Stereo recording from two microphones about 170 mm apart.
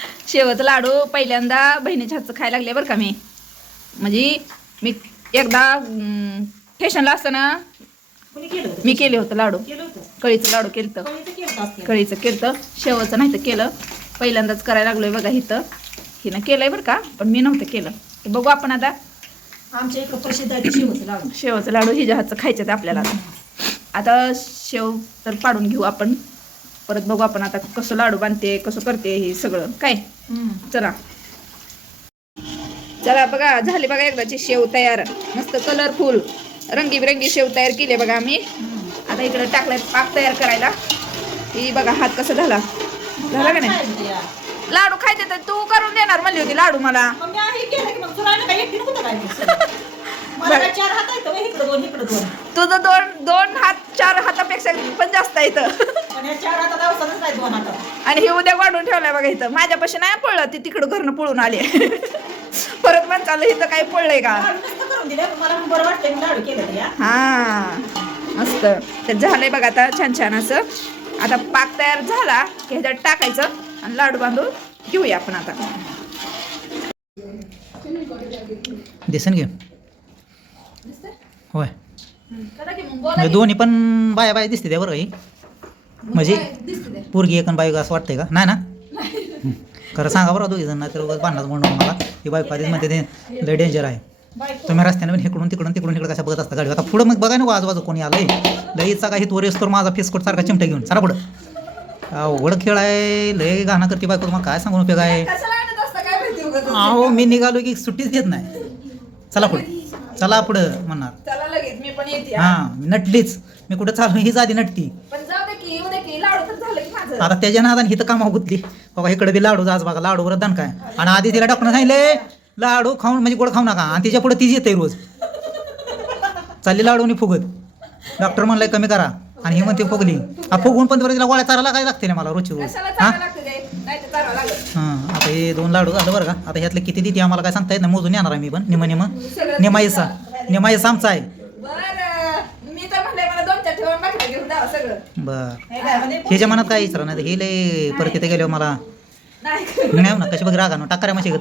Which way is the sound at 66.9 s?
5° left (ahead or behind).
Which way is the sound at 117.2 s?
Centre (ahead or behind).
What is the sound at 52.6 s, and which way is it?
A woman's voice, 5° left (ahead or behind).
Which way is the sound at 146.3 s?
Centre (ahead or behind).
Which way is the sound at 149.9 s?
5° left (ahead or behind).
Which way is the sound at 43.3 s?
Centre (ahead or behind).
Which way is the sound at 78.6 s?
Centre (ahead or behind).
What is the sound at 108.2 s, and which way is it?
Speech, centre (ahead or behind).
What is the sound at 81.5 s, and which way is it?
A woman's voice, centre (ahead or behind).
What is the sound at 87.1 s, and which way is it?
A man's voice, 5° right (ahead or behind).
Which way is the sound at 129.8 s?
5° left (ahead or behind).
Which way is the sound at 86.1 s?
5° right (ahead or behind).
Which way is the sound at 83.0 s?
Centre (ahead or behind).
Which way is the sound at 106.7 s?
5° left (ahead or behind).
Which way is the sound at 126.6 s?
Centre (ahead or behind).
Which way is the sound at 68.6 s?
25° left (ahead or behind).